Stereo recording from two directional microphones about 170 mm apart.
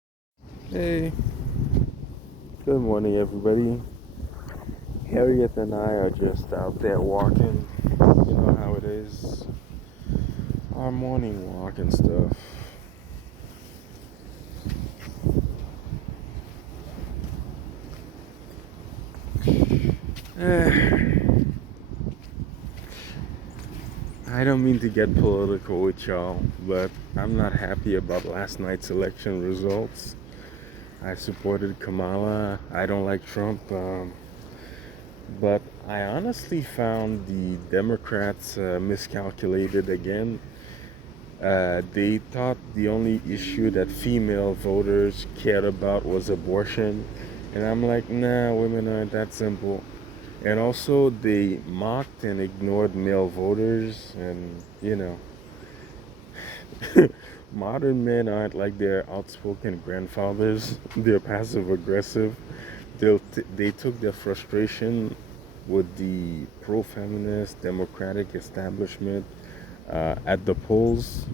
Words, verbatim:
Hey, good morning, everybody. Harriet and I are just out there walking. You know how it is. Our morning walk and stuff. I don't mean to get political with y'all, but I'm not happy about last night's election results. I supported Kamala. I don't like Trump. Um, but I honestly found the Democrats uh, miscalculated again. Uh, they thought the only issue that female voters cared about was abortion. And I'm like, nah, women aren't that simple. And also, they mocked and ignored male voters. And, you know, modern men aren't like their outspoken grandfathers. They're passive-aggressive. They'll t- they took their frustration with the pro-feminist Democratic establishment uh, at the polls.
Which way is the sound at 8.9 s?
10° left (ahead or behind).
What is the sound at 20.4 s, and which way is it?
Speech, 15° left (ahead or behind).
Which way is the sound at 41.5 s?
20° left (ahead or behind).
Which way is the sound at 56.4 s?
15° left (ahead or behind).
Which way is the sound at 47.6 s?
15° left (ahead or behind).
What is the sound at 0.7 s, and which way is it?
Speech, 20° left (ahead or behind).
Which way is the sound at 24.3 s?
15° left (ahead or behind).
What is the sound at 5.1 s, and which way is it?
Speech, 20° left (ahead or behind).